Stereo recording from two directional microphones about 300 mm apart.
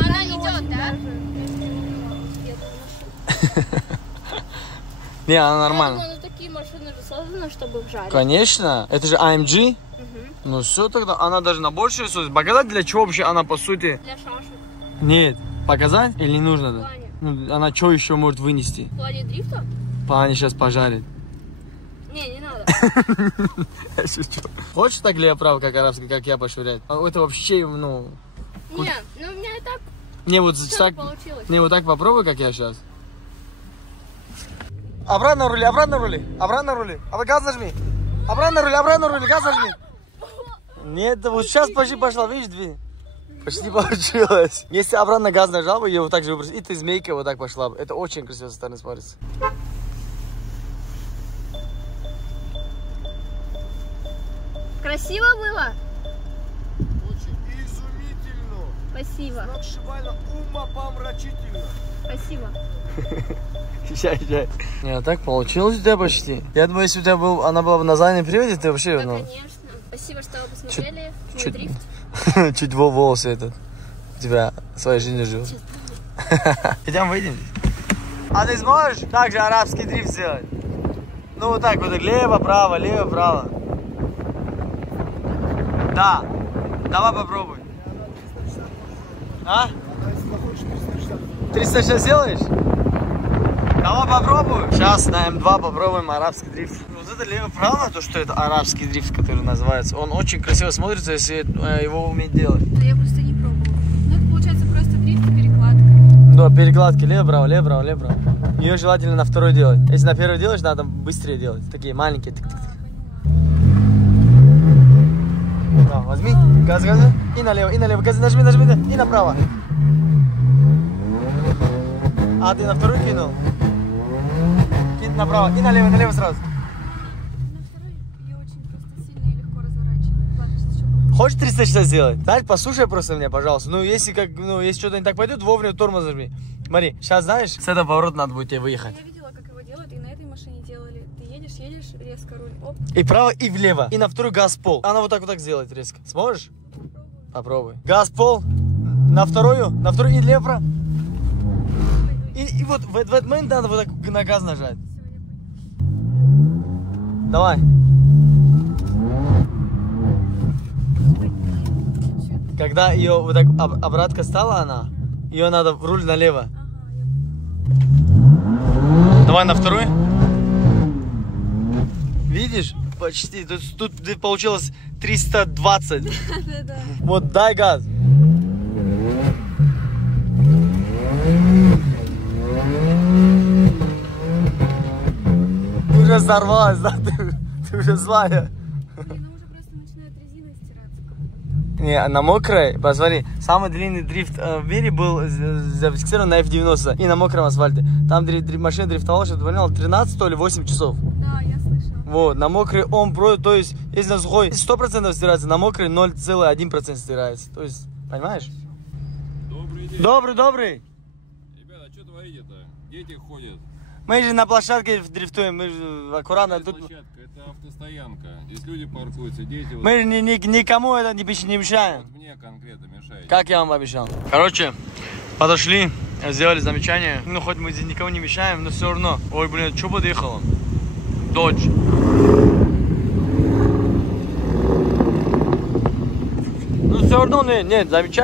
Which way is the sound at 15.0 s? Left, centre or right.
Centre.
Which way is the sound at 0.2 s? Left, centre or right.
Centre.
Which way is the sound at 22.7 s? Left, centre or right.
Centre.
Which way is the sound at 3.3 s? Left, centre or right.
Centre.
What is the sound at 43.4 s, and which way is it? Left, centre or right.
Speech, centre.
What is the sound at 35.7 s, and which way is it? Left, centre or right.
Speech, centre.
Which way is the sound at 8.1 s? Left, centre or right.
Centre.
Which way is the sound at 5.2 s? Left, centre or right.
Centre.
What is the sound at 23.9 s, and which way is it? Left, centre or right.
Speech, centre.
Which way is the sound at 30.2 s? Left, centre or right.
Centre.